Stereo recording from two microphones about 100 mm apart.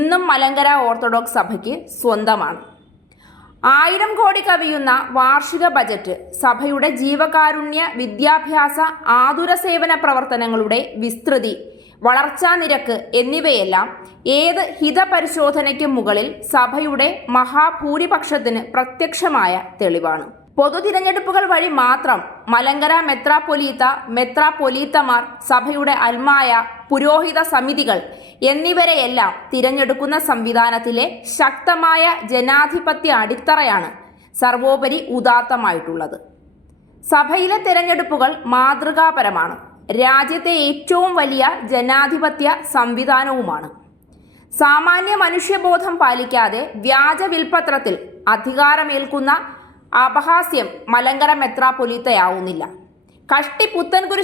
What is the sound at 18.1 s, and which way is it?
A woman's voice, 30° left (ahead or behind).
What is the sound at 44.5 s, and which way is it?
A woman's voice, 35° left (ahead or behind).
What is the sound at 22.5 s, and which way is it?
A woman's voice, 40° left (ahead or behind).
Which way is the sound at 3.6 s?
40° left (ahead or behind).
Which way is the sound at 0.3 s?
45° left (ahead or behind).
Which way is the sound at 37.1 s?
35° left (ahead or behind).